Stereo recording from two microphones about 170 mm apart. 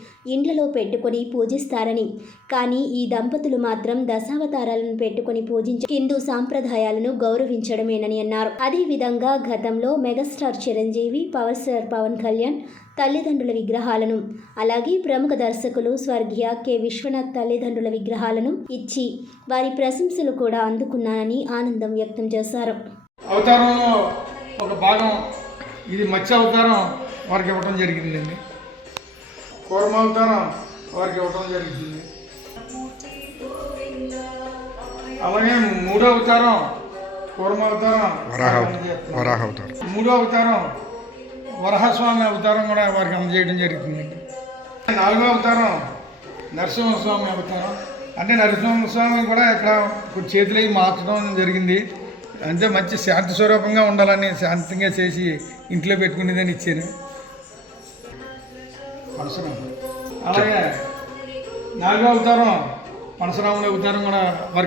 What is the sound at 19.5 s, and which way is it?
A woman's voice, 5° left (ahead or behind).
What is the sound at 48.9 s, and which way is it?
A man's voice, 40° right (ahead or behind).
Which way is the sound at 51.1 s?
65° right (ahead or behind).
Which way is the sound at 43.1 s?
90° right.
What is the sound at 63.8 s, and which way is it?
A man's voice, 85° right.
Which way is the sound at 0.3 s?
5° left (ahead or behind).